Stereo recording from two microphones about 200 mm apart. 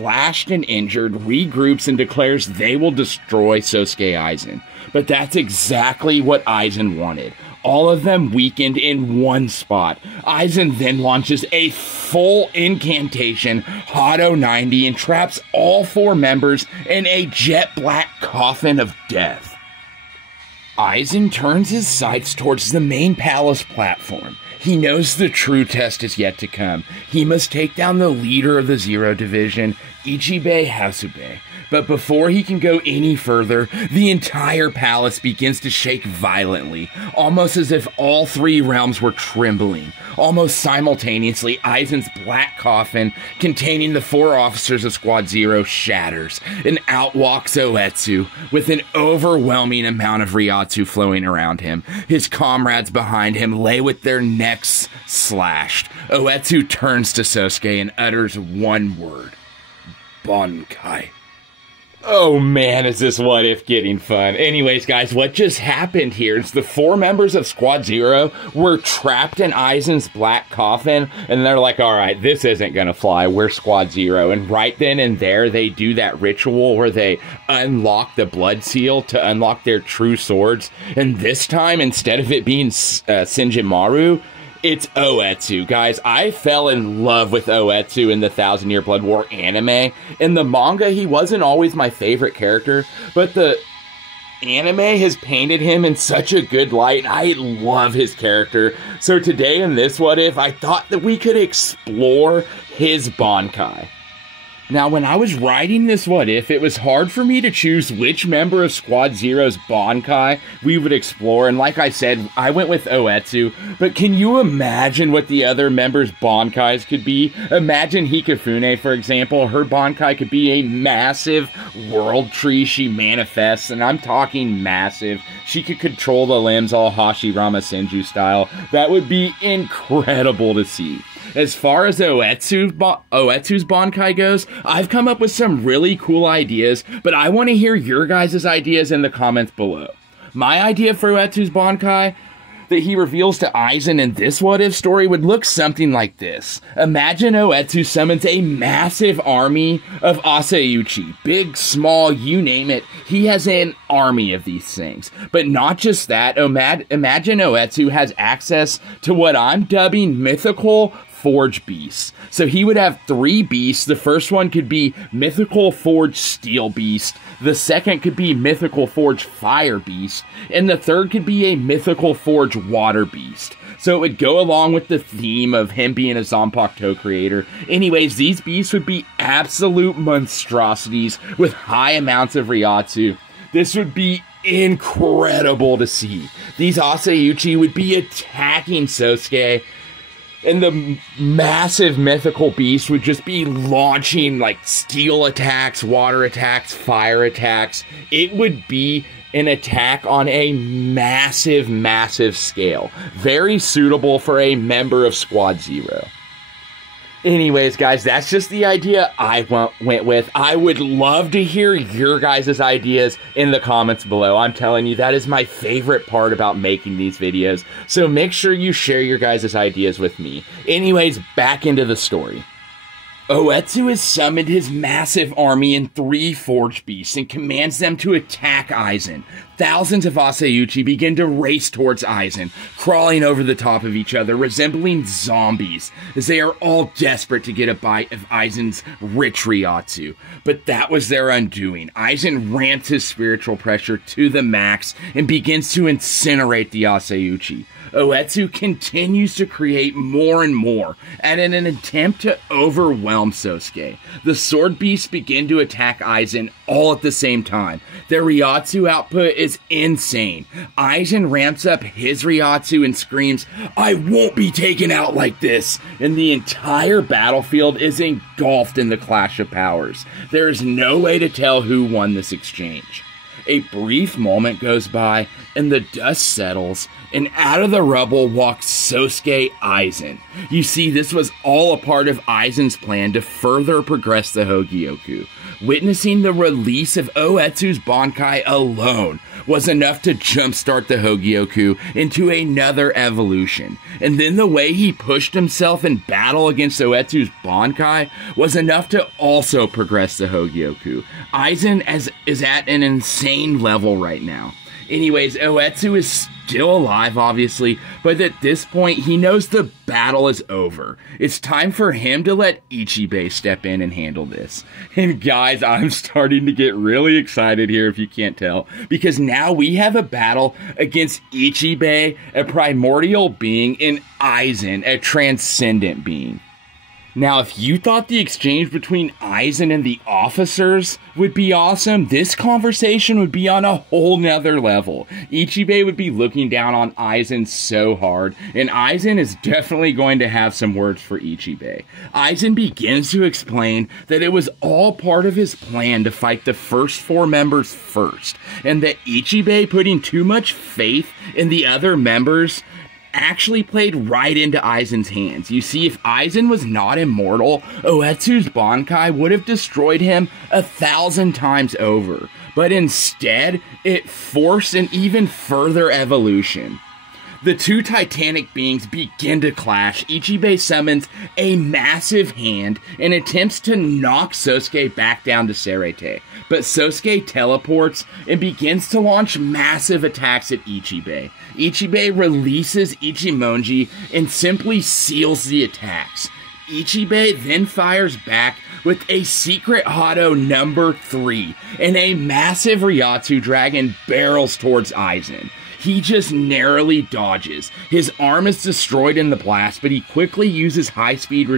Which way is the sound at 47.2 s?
50° right (ahead or behind).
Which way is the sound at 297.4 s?
55° right (ahead or behind).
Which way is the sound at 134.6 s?
35° right (ahead or behind).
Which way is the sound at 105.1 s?
50° right (ahead or behind).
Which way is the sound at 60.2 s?
55° right (ahead or behind).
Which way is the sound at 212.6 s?
25° right (ahead or behind).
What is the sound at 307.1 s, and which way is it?
Speech, 65° right (ahead or behind).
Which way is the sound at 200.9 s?
45° right (ahead or behind).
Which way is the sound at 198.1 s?
40° right (ahead or behind).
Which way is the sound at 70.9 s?
30° right (ahead or behind).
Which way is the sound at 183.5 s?
40° right (ahead or behind).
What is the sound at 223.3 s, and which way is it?
Speech, 25° right (ahead or behind).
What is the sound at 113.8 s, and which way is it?
Speech, 15° right (ahead or behind).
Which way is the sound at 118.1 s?
25° right (ahead or behind).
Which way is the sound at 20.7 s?
25° right (ahead or behind).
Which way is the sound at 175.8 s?
10° right (ahead or behind).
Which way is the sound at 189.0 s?
45° right (ahead or behind).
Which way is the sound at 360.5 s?
45° right (ahead or behind).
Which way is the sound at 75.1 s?
55° right (ahead or behind).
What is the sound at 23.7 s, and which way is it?
Speech, 45° right (ahead or behind).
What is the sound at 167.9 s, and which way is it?
Speech, 10° right (ahead or behind).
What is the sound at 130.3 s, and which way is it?
Speech, 40° right (ahead or behind).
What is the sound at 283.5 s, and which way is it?
Speech, 50° right (ahead or behind).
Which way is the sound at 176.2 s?
30° right (ahead or behind).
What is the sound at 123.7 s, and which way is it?
Speech, 20° right (ahead or behind).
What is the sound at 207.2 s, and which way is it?
Speech, 20° right (ahead or behind).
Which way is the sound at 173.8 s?
25° right (ahead or behind).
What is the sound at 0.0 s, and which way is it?
Speech, 20° right (ahead or behind).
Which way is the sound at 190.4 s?
35° right (ahead or behind).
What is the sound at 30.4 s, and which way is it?
Speech, 30° right (ahead or behind).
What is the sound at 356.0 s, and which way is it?
Speech, 55° right (ahead or behind).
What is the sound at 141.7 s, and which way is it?
Speech, 35° right (ahead or behind).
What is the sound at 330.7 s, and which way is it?
Speech, 50° right (ahead or behind).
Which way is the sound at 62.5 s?
35° right (ahead or behind).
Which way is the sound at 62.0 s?
20° right (ahead or behind).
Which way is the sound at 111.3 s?
20° right (ahead or behind).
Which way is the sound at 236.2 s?
60° right (ahead or behind).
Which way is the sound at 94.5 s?
35° right (ahead or behind).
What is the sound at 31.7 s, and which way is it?
Speech, 55° right (ahead or behind).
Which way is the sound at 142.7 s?
20° right (ahead or behind).